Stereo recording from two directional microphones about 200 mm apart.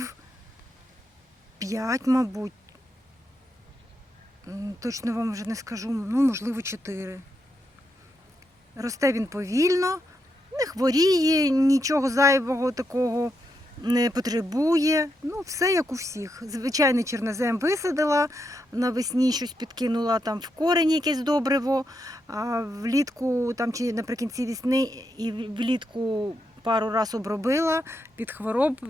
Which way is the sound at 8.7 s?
15° right (ahead or behind).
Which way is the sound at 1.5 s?
15° right (ahead or behind).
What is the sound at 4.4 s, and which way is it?
Speech, 15° right (ahead or behind).